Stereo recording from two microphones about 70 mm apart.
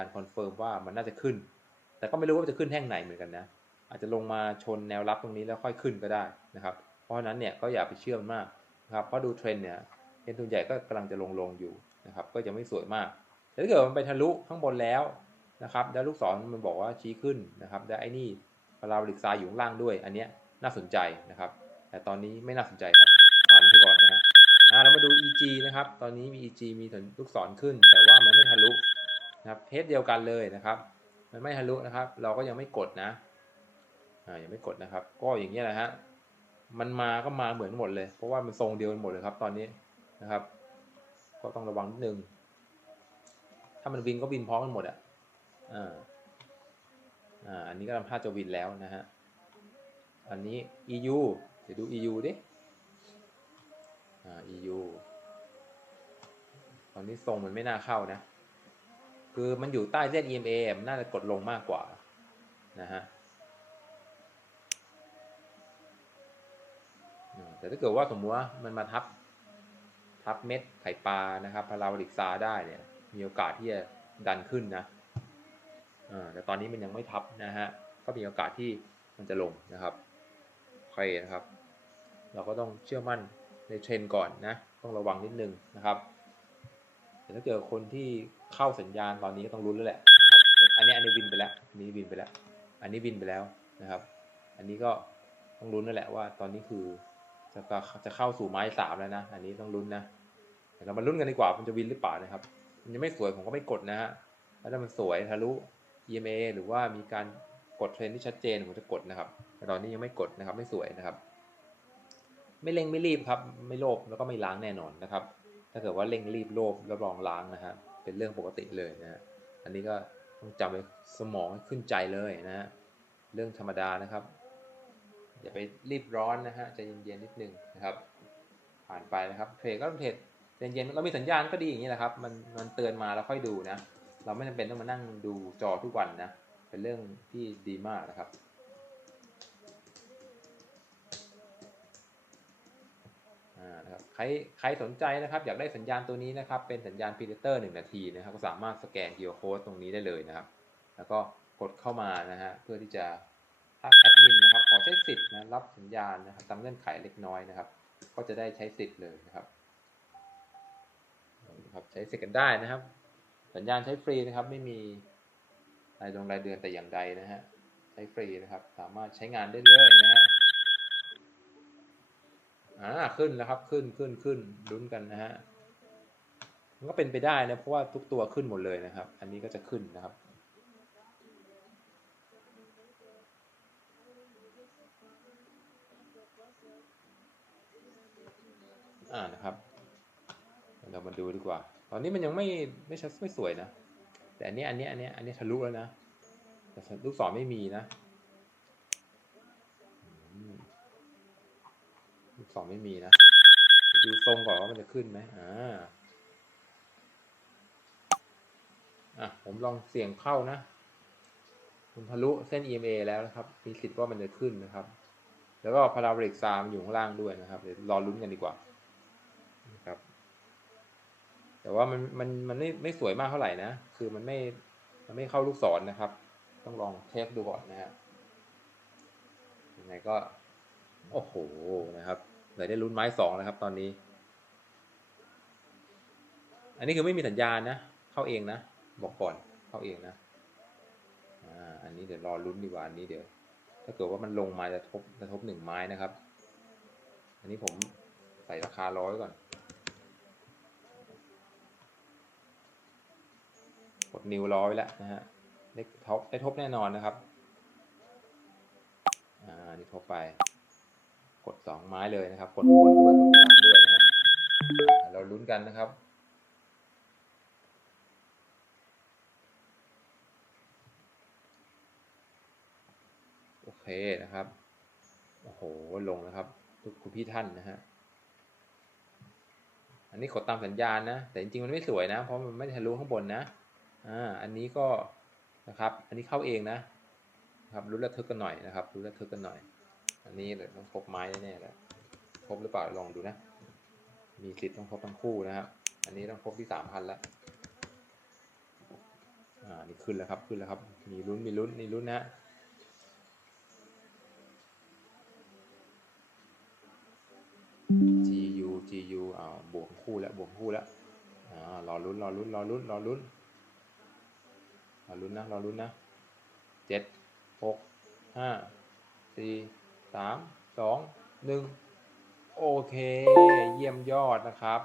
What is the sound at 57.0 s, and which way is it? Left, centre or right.
Speech, centre.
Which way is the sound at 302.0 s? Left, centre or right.
Centre.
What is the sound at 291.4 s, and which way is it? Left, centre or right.
Speech, centre.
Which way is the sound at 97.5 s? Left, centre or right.
Centre.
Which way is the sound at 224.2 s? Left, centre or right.
Centre.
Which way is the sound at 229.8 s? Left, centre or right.
Centre.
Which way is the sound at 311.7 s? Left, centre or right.
Centre.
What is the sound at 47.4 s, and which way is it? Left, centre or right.
Speech, centre.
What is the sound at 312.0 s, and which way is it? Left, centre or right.
Speech, centre.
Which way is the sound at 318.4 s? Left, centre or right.
Centre.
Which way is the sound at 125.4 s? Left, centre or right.
Centre.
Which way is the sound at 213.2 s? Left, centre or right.
Left.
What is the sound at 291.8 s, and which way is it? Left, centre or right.
Computer keyboard, centre.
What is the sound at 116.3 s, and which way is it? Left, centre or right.
Speech, centre.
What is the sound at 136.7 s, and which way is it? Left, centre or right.
Speech, centre.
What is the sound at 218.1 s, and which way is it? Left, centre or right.
A man's voice, centre.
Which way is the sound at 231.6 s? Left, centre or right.
Centre.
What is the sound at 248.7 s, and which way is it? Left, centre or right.
Computer keyboard, centre.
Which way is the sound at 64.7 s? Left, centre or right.
Centre.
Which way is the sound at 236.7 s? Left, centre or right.
Centre.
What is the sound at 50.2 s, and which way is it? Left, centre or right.
Speech, centre.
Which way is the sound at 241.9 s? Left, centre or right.
Centre.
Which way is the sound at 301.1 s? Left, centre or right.
Left.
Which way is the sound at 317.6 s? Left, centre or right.
Left.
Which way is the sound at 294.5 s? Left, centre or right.
Centre.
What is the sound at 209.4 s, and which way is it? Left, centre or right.
Speech, centre.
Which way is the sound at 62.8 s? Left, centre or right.
Centre.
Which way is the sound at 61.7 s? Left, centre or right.
Centre.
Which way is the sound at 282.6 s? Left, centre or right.
Centre.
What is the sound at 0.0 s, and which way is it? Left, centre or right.
Speech, centre.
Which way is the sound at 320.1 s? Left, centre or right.
Centre.